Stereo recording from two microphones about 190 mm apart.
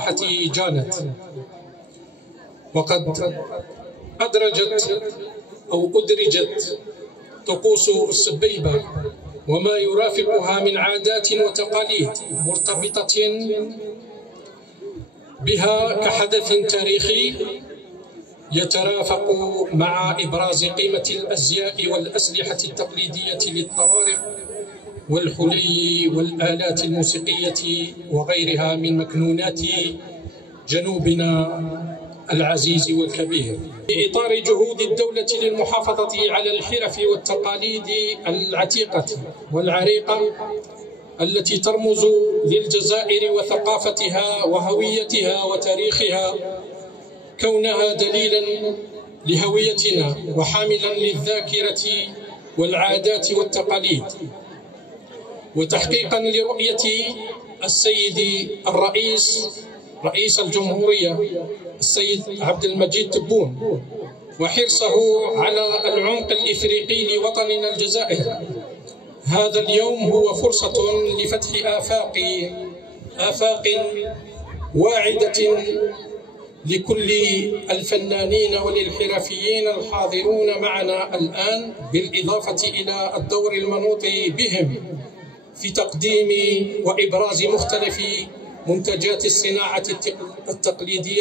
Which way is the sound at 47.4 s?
65° right (ahead or behind).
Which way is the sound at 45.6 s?
65° right (ahead or behind).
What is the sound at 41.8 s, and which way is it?
A man's voice, 65° right (ahead or behind).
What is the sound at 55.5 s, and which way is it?
A man's voice, 65° right (ahead or behind).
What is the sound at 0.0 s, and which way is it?
A man's voice, 65° right (ahead or behind).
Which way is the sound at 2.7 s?
65° right (ahead or behind).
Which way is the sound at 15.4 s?
65° right (ahead or behind).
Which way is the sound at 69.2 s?
65° right (ahead or behind).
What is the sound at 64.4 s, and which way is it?
A man's voice, 65° right (ahead or behind).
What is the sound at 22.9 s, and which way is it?
A man's voice, 65° right (ahead or behind).